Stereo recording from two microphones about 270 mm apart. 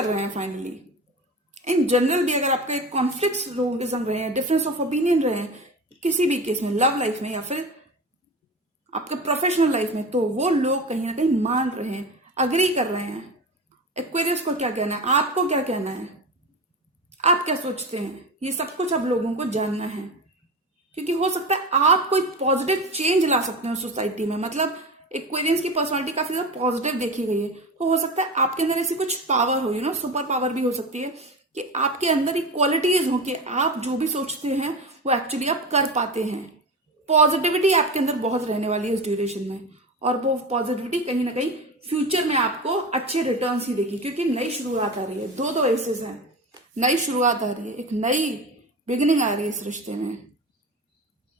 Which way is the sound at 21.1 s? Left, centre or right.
Right.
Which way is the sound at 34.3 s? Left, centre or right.
Right.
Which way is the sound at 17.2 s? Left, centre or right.
Right.